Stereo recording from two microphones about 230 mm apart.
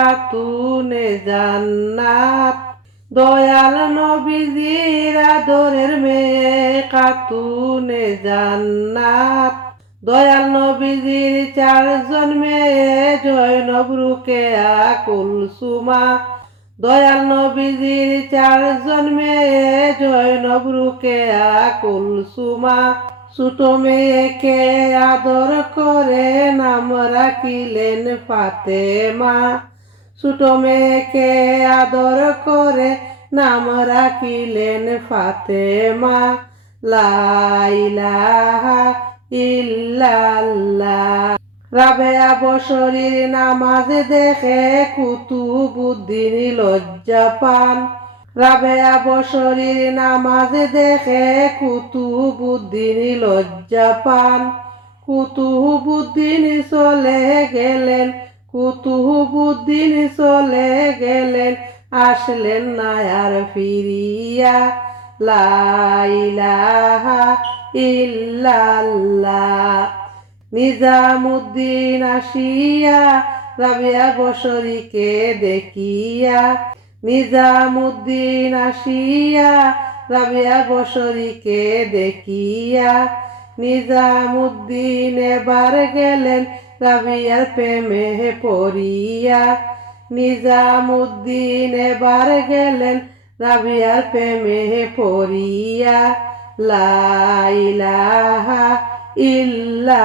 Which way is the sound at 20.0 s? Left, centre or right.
Right.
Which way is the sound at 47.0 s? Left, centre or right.
Right.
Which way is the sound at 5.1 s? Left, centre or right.
Right.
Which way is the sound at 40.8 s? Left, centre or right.
Right.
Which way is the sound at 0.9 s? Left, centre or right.
Right.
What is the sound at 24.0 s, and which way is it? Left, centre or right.
Music, right.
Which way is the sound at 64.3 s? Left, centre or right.
Right.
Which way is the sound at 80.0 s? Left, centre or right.
Right.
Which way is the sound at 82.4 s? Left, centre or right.
Right.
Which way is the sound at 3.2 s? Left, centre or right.
Right.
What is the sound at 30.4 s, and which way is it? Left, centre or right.
Music, right.